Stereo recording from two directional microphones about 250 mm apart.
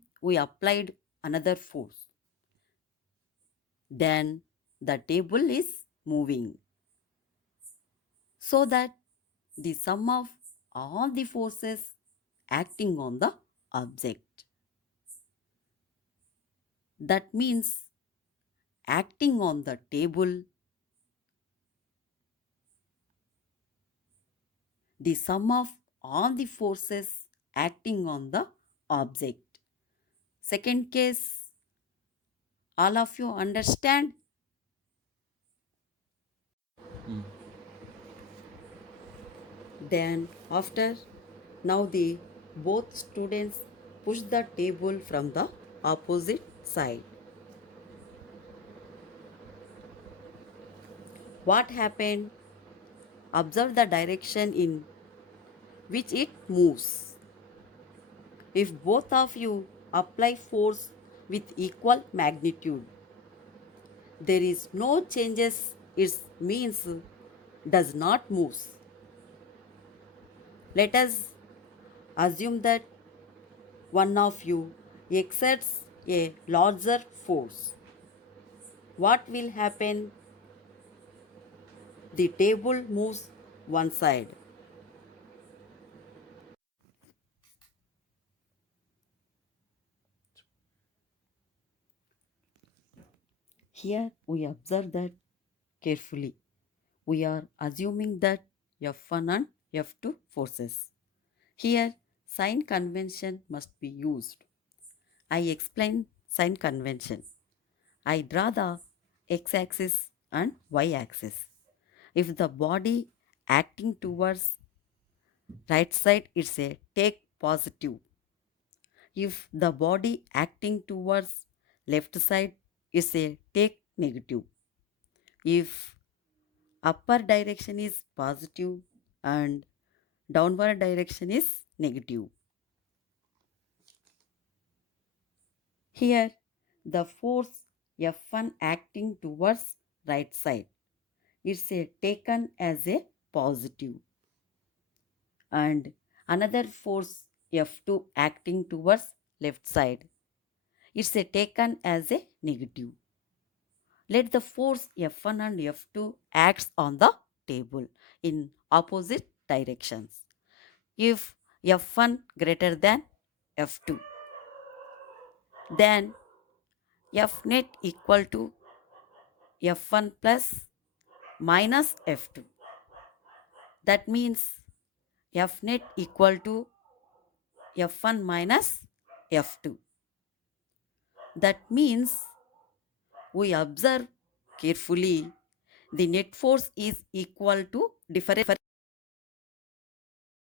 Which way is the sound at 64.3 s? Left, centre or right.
Left.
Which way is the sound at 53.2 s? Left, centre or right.
Left.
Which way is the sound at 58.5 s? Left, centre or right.
Left.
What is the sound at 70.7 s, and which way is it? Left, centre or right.
A woman's voice, left.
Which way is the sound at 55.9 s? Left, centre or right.
Left.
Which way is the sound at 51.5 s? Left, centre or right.
Left.